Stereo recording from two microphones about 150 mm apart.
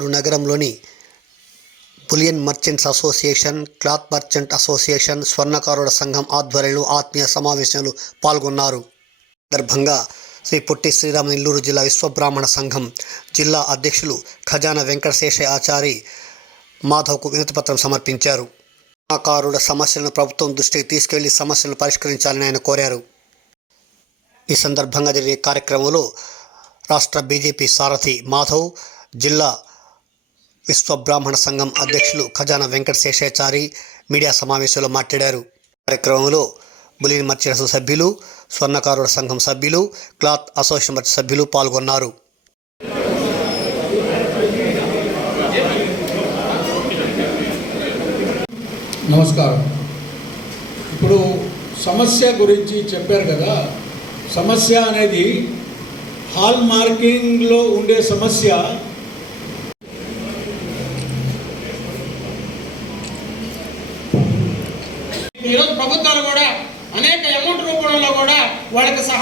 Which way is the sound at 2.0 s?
25° right (ahead or behind).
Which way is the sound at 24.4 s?
30° right (ahead or behind).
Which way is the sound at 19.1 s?
25° right (ahead or behind).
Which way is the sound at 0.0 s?
25° right (ahead or behind).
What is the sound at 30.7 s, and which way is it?
Speech, 25° right (ahead or behind).